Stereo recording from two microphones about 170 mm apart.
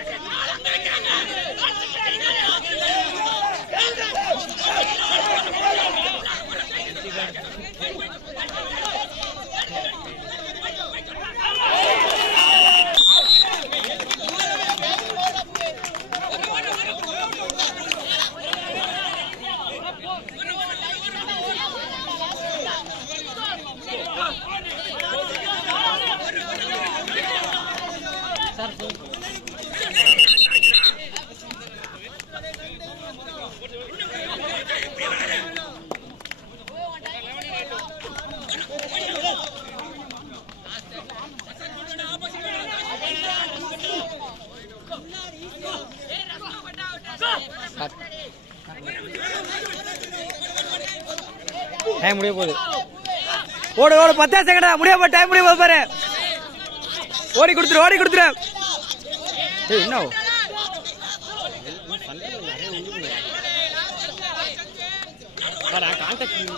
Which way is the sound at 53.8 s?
20° right (ahead or behind).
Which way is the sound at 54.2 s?
5° right (ahead or behind).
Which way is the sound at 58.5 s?
40° right (ahead or behind).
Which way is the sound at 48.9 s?
60° right (ahead or behind).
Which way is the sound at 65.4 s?
35° right (ahead or behind).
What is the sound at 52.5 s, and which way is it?
Run, 60° right (ahead or behind).